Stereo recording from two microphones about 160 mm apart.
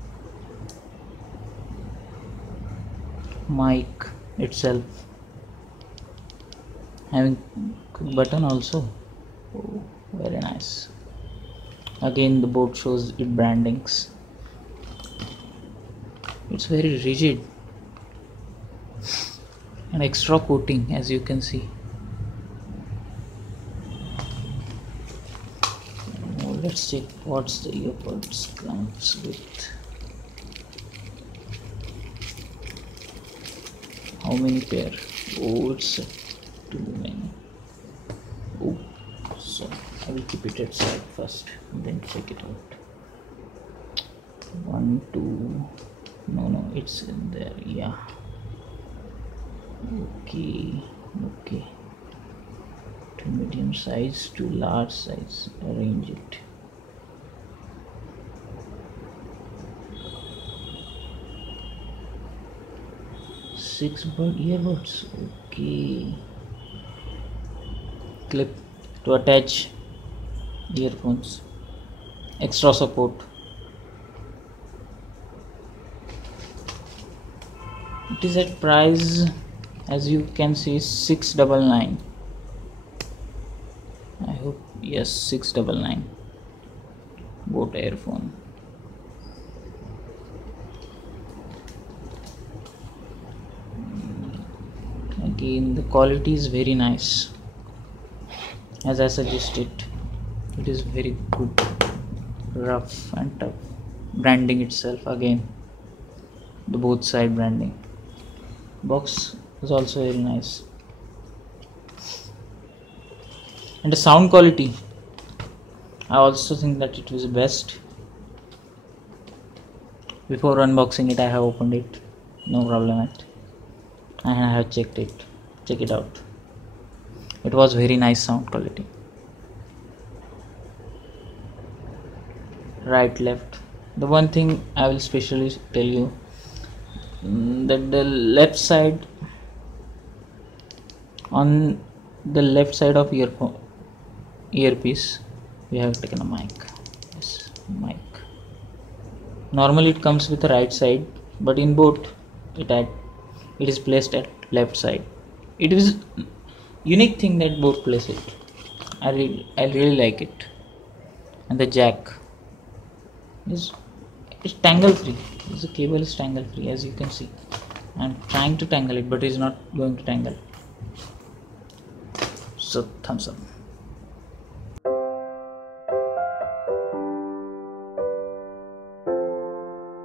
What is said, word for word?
mic itself having quick button also. Oh, very nice. Again the board shows it brandings. It's very rigid and extra coating, as you can see. Now let's check what's the earbuds comes with. How many pair? Oh, it's too many. Oh, so I will keep it aside first and then check it out. One, two. No, no, it's in there. Yeah. Okay, okay. To medium size to large size. Arrange it. Six bird earbuds. Okay. Clip to attach earphones. Extra support. It is at price, as you can see, six double nine. I hope yes, six double nine. Boat earphone. Again, the quality is very nice. As I suggested, it is very good, rough and tough. Branding itself, again, the both side branding. Box is also very nice, and the sound quality, I also think that it was best. Before unboxing it, I have opened it, no problem at, and I have checked it. Check it out. It was very nice sound quality. Right, left. The one thing I will specially tell you, that the left side, on the left side of earphone earpiece, we have taken a mic. Yes, mic. Normally it comes with the right side, but in boat it at it is placed at left side. It is unique thing that both place it. I really, I really like it. And the jack is it's tangle free. The cable is tangle free, as you can see. I'm trying to tangle it, but it's not going to tangle. So thumbs up.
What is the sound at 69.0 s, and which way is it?
Speech, 30° right (ahead or behind).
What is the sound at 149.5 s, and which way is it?
Speech, 30° right (ahead or behind).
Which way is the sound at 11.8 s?
30° right (ahead or behind).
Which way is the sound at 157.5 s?
35° right (ahead or behind).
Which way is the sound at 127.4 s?
25° right (ahead or behind).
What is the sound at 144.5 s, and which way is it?
Speech, 15° right (ahead or behind).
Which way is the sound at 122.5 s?
30° right (ahead or behind).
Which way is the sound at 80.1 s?
30° right (ahead or behind).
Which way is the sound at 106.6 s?
15° right (ahead or behind).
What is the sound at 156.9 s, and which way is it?
Speech, 45° right (ahead or behind).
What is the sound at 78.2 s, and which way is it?
Speech, 40° right (ahead or behind).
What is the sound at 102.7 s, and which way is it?
Speech, 15° right (ahead or behind).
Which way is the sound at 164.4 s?
25° right (ahead or behind).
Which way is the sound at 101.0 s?
15° right (ahead or behind).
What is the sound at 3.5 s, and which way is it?
Speech, 20° right (ahead or behind).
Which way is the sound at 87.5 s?
10° right (ahead or behind).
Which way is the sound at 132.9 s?
25° right (ahead or behind).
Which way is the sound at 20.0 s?
20° right (ahead or behind).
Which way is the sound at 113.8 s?
35° right (ahead or behind).